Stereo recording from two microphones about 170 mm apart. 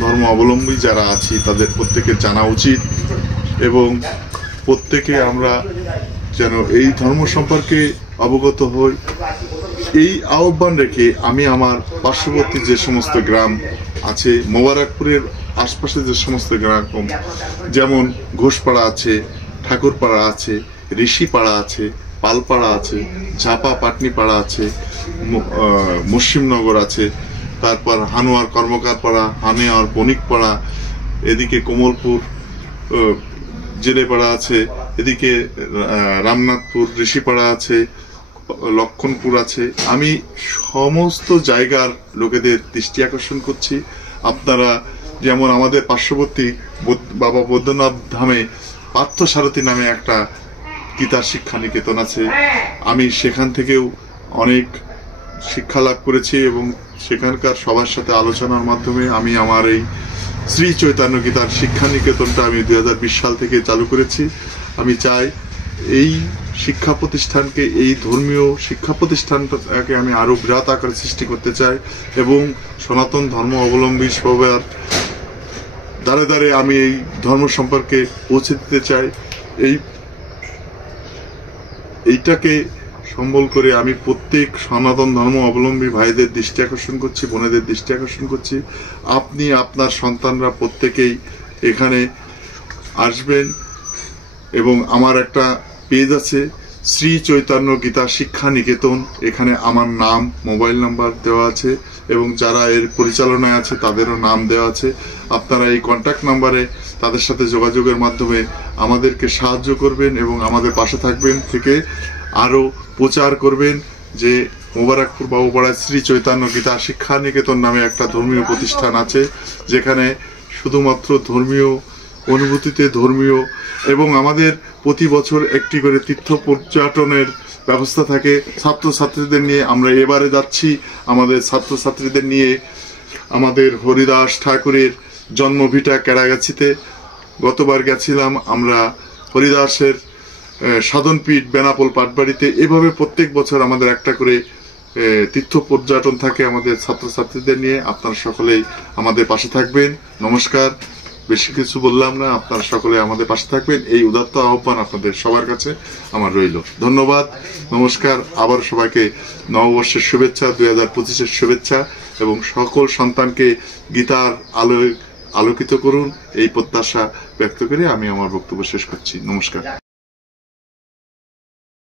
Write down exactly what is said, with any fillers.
ধর্ম অবলম্বী যারা আছি তাদের প্রত্যেকের জানা উচিত এবং প্রত্যেকে আমরা যেন এই ধর্ম সম্পর্কে অবগত হই। এই আহ্বান রেখে আমি আমার পার্শ্ববর্তী যে সমস্ত গ্রাম আছে, মোবারকপুরের আশপাশে যে সমস্ত গ্রাম যেমন ঘোষপাড়া আছে, ঠাকুরপাড়া আছে, ঋষিপাড়া আছে, পালপাড়া আছে, ঝাপা পাটনিপাড়া আছে, মুসলিমনগর আছে, তারপর হানুয়ার কর্মকারপাড়া, হানুয়ার বণিকপাড়া, এদিকে কোমলপুর জেলেপাড়া আছে, এদিকে রামনাথপুর ঋষিপাড়া আছে, লক্ষণপুর আছে। আমি সমস্ত জায়গার লোকেদের দৃষ্টি আকর্ষণ করছি। আপনারা যেমন আমাদের পার্শ্ববর্তী বাবা বৈদ্যনাথ ধামে পার্থসারথী নামে একটা গীতার শিক্ষা নিকেতন আছে, আমি সেখান থেকেও অনেক শিক্ষা লাভ করেছি এবং সেখানকার সবার সাথে আলোচনার মাধ্যমে আমি আমার এই শ্রী চৈতন্য গীতার শিক্ষা নিকেতনটা আমি দুই হাজার বিশ সাল থেকে চালু করেছি। আমি চাই এই শিক্ষা প্রতিষ্ঠানকে, এই ধর্মীয় শিক্ষা প্রতিষ্ঠানটাকে আমি আরও বৃহৎ আকারে সৃষ্টি করতে চাই এবং সনাতন ধর্ম অবলম্বী সবার দ্বারে দ্বারে আমি এই ধর্ম সম্পর্কে পৌঁছে দিতে চাই। এই এইটাকে সম্বল করে আমি প্রত্যেক সনাতন ধর্ম অবলম্বী ভাইদের দৃষ্টি আকর্ষণ করছি, বোনেদের দৃষ্টি আকর্ষণ করছি। আপনি আপনার সন্তানরা প্রত্যেকেই এখানে আসবেন এবং আমার একটা পেজ আছে শ্রী চৈতন্য গীতা শিক্ষা নিকেতন, এখানে আমার নাম, মোবাইল নাম্বার দেওয়া আছে এবং যারা এর পরিচালনায় আছে তাদেরও নাম দেওয়া আছে। আপনারা এই কন্ট্যাক্ট নাম্বারে তাদের সাথে যোগাযোগের মাধ্যমে আমাদেরকে সাহায্য করবেন এবং আমাদের পাশে থাকবেন, থেকে আরও প্রচার করবেন যে মোবারকপুর বাবুপাড়ায় শ্রী চৈতন্য গীতা শিক্ষা নিকেতন নামে একটা ধর্মীয় প্রতিষ্ঠান আছে, যেখানে শুধুমাত্র ধর্মীয় অনুভূতিতে ধর্মীয় এবং আমাদের প্রতি বছর একটি করে তীর্থ পর্যটনের ব্যবস্থা থাকে ছাত্রছাত্রীদের নিয়ে। আমরা এবারে যাচ্ছি আমাদের ছাত্রছাত্রীদের নিয়ে আমাদের হরিদাস ঠাকুরের জন্মভিটা কেরাগাছিতে। গতবার গেছিলাম আমরা হরিদাসের সাধনপীঠ বেনাপোল পাটবাড়িতে। এভাবে প্রত্যেক বছর আমাদের একটা করে তীর্থ পর্যটন থাকে আমাদের ছাত্রছাত্রীদের নিয়ে। আপনারা সকলেই আমাদের পাশে থাকবেন। নমস্কার, বেশি কিছু বললাম না, আপনারা সকলে আমাদের পাশে থাকবেন, এই উদাত্ত আহ্বান আপনাদের সবার কাছে আমার রইল। ধন্যবাদ, নমস্কার। আবার সবাইকে নববর্ষের শুভেচ্ছা, দুই হাজার পঁচিশের শুভেচ্ছা এবং সকল সন্তানকে গীতার আলোয় আলোকিত করুন, এই প্রত্যাশা ব্যক্ত করে আমি আমার বক্তব্য শেষ করছি। নমস্কার।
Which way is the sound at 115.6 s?
35° left (ahead or behind).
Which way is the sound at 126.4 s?
25° left (ahead or behind).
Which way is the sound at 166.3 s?
30° left (ahead or behind).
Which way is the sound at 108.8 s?
25° left (ahead or behind).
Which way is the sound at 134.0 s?
30° left (ahead or behind).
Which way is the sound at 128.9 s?
30° left (ahead or behind).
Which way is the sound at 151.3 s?
25° left (ahead or behind).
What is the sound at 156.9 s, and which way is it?
Speech, 30° left (ahead or behind).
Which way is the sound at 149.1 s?
25° left (ahead or behind).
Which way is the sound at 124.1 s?
30° left (ahead or behind).